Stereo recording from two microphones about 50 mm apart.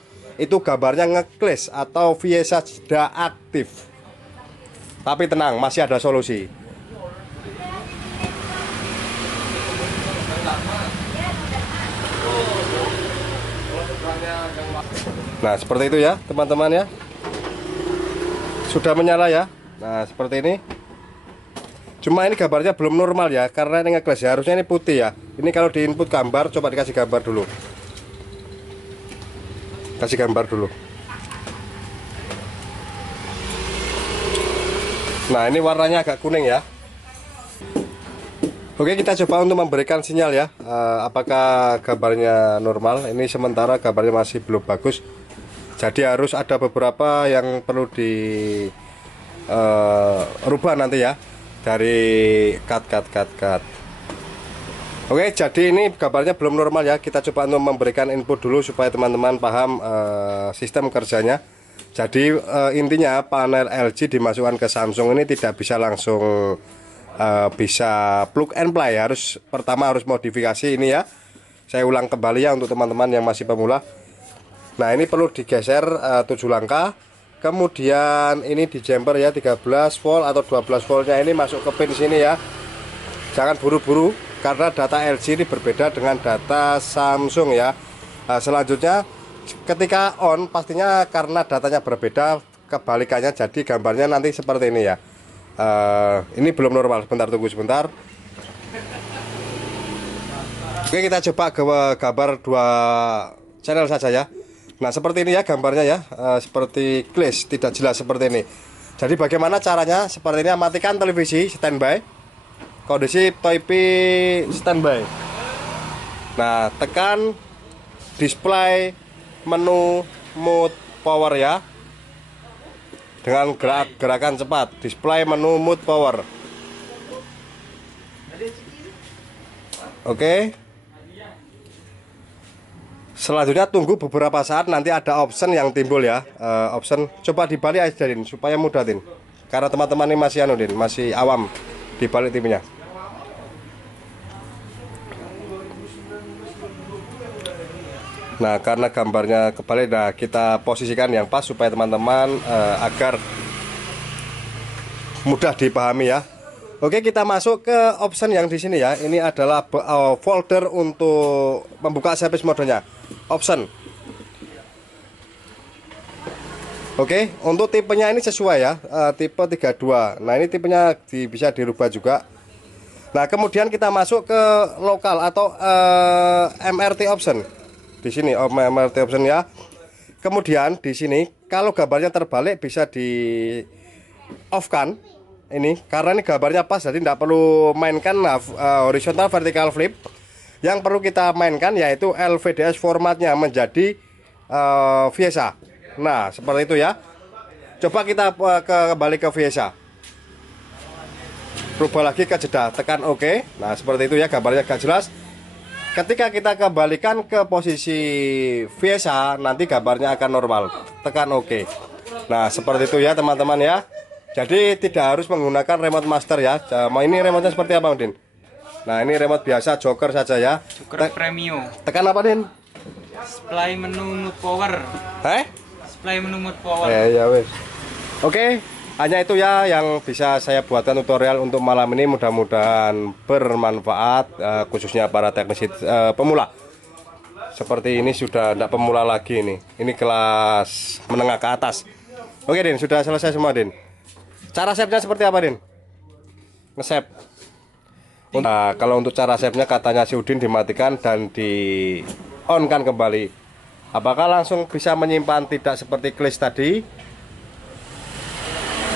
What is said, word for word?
itu gambarnya ngeklis atau Viesa tidak aktif. Tapi tenang, masih ada solusi. Nah seperti itu ya teman-teman ya. Sudah menyala ya. Nah seperti ini. Cuma ini gambarnya belum normal ya, karena ini ngekles ya. Harusnya ini putih ya. Ini kalau di input gambar, coba dikasih gambar dulu. Kasih gambar dulu. Nah ini warnanya agak kuning ya. Oke, kita coba untuk memberikan sinyal ya, uh, apakah gambarnya normal. Ini sementara gambarnya masih belum bagus, jadi harus ada beberapa yang perlu di uh, rubah nanti ya, dari cut cut cut cut. Oke, jadi ini gambarnya belum normal ya. Kita coba untuk memberikan input dulu supaya teman-teman paham uh, sistem kerjanya. Jadi uh, intinya panel L G dimasukkan ke Samsung ini tidak bisa langsung Uh, bisa plug and play, harus pertama harus modifikasi ini ya. Saya ulang kembali ya untuk teman-teman yang masih pemula. Nah ini perlu digeser uh, tujuh langkah. Kemudian ini di jumper ya, tiga belas volt atau dua belas voltnya ini masuk ke pin sini ya. Jangan buru-buru karena data L G ini berbeda dengan data Samsung ya. uh, Selanjutnya ketika on pastinya karena datanya berbeda, kebalikannya jadi gambarnya nanti seperti ini ya. Uh, ini belum normal, sebentar, tunggu sebentar. Oke, kita coba ke gambar dua channel saja ya. Nah seperti ini ya gambarnya ya, uh, seperti clear, tidak jelas seperti ini. Jadi bagaimana caranya? Seperti ini, matikan televisi standby, kondisi Toy P standby. Nah tekan display menu mode power ya, dengan gerak gerakan cepat. Display menu mode power. Oke. Selanjutnya tunggu beberapa saat, nanti ada option yang timbul ya. uh, Option coba dibalik aja Din, supaya mudah Din, karena teman-teman ini masih anu Din, masih awam dibalik timnya. Nah karena gambarnya kebalik, nah kita posisikan yang pas supaya teman-teman uh, agar mudah dipahami ya. Oke, kita masuk ke option yang di sini ya. Ini adalah uh, folder untuk membuka service modenya. Option. Oke, untuk tipenya ini sesuai ya, uh, tipe tiga puluh dua. Nah ini tipenya di, bisa dirubah juga. Nah kemudian kita masuk ke lokal atau uh, M R T option. Di sini oh, M R T option ya. Kemudian di sini kalau gambarnya terbalik bisa di off kan ini, karena ini gambarnya pas, jadi tidak perlu mainkan uh, horizontal vertical flip. Yang perlu kita mainkan yaitu L V D S formatnya menjadi uh, Viesa. Nah seperti itu ya. Coba kita uh, ke, kembali ke Viesa, rubah lagi ke jeda, tekan OK. Nah seperti itu ya, gambarnya agak jelas. Ketika kita kembalikan ke posisi Viesa, nanti gambarnya akan normal. Tekan OK. Nah seperti itu ya teman-teman ya. Jadi tidak harus menggunakan remote master ya. Ini remote-nya seperti apa Din? Nah ini remote biasa, joker saja ya. Joker Te premium. Tekan apa Din? Display menu mode power. Eh? Display menu mode power. Eh, ya wes. Oke, hanya itu ya yang bisa saya buatkan tutorial untuk malam ini. Mudah-mudahan bermanfaat, uh, khususnya para teknisi uh, pemula. Seperti ini sudah tidak pemula lagi ini. Ini kelas menengah ke atas. Oke Din, sudah selesai semua Din. Cara save-nya seperti apa Din? Nge-save. Nah, kalau untuk cara save-nya katanya si Udin dimatikan dan di on kan kembali. Apakah langsung bisa menyimpan tidak seperti clear tadi?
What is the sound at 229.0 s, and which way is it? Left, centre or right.
Speech, left.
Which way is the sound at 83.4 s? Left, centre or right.
Centre.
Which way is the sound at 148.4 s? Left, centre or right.
Centre.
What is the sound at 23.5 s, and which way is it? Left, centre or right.
Speech, centre.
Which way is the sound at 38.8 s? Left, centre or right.
Centre.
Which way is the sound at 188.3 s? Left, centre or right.
Centre.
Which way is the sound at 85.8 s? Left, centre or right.
Centre.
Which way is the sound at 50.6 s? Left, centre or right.
Centre.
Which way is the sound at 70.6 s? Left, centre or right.
Centre.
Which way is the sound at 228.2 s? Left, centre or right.
Left.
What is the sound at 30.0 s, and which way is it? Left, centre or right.
Speech, centre.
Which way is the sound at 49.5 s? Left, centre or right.
Centre.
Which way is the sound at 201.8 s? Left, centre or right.
Centre.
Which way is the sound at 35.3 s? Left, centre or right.
Centre.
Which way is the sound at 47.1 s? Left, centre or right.
Centre.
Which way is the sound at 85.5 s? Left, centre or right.
Left.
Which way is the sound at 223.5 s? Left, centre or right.
Centre.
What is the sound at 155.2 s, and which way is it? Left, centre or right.
A man's voice, centre.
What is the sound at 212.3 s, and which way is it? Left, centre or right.
A man's voice, centre.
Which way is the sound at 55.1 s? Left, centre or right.
Centre.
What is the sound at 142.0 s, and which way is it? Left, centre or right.
A man's voice, centre.